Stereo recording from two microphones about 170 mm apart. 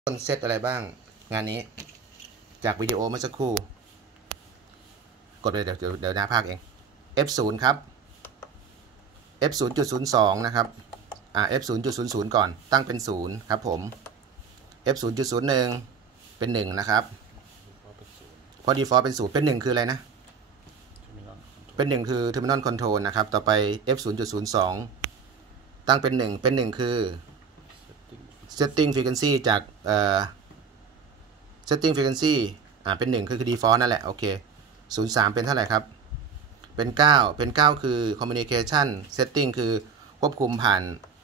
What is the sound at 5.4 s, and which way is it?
Speech, 25° right (ahead or behind).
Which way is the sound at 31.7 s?
25° right (ahead or behind).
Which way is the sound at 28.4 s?
25° right (ahead or behind).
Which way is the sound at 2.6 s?
20° right (ahead or behind).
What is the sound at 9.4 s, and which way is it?
Speech, 20° right (ahead or behind).